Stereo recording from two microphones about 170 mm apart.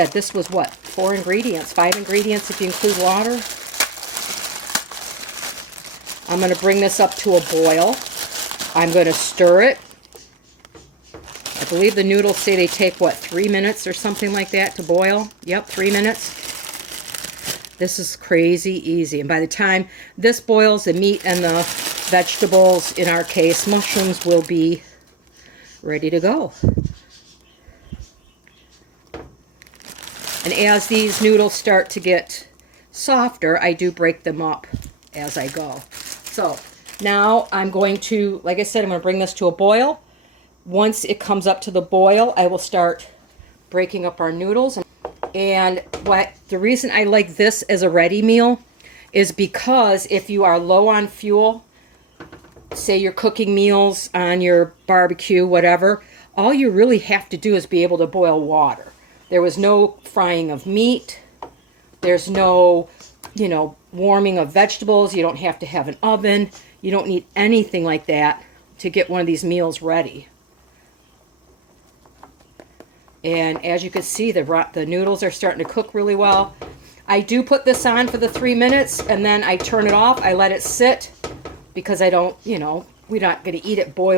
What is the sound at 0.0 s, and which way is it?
Speech, 65° right (ahead or behind).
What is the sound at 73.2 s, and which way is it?
Speech, 70° right (ahead or behind).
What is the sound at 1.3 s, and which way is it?
Speech, 75° right (ahead or behind).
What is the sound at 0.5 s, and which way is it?
Speech, 50° right (ahead or behind).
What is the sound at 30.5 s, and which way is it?
Speech, 70° right (ahead or behind).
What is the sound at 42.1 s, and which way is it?
Speech, 45° right (ahead or behind).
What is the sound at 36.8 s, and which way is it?
Speech, 45° right (ahead or behind).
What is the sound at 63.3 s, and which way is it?
Speech, 65° right (ahead or behind).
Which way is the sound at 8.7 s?
70° right (ahead or behind).